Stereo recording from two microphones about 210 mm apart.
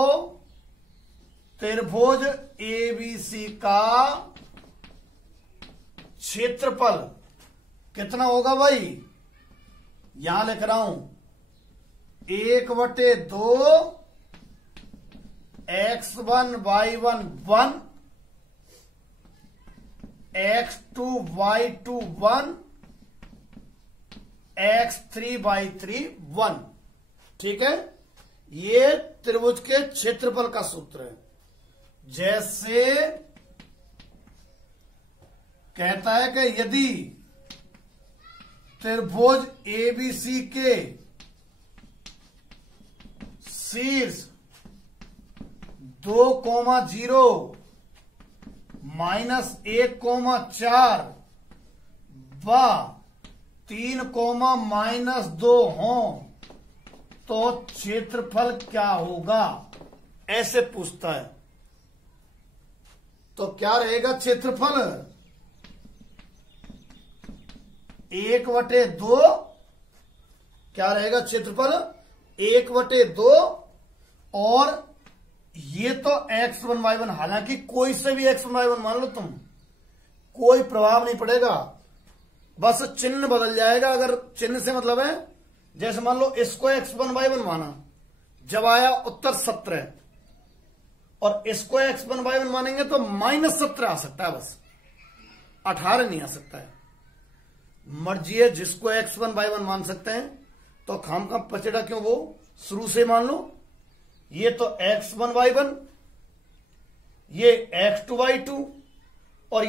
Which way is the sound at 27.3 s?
25° right (ahead or behind).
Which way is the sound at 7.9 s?
20° right (ahead or behind).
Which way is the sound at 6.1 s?
Centre (ahead or behind).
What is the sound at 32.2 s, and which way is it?
A woman's voice, 15° right (ahead or behind).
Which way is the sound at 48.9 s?
5° right (ahead or behind).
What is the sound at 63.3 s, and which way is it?
Speech, 25° right (ahead or behind).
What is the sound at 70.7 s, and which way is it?
A man's voice, 20° right (ahead or behind).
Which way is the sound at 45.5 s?
10° right (ahead or behind).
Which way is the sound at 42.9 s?
Centre (ahead or behind).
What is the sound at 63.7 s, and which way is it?
Speech, 10° right (ahead or behind).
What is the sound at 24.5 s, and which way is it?
Speech, 10° right (ahead or behind).